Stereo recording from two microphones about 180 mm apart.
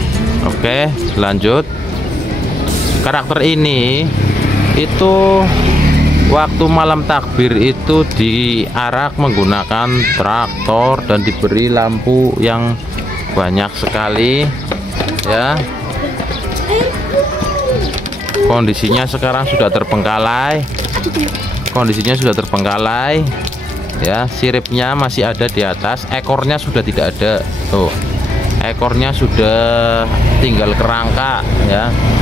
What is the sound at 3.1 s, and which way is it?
Speech, 5° left (ahead or behind).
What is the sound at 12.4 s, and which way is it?
Speech, 5° right (ahead or behind).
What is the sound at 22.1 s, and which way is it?
Speech, 5° right (ahead or behind).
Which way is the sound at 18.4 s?
Centre (ahead or behind).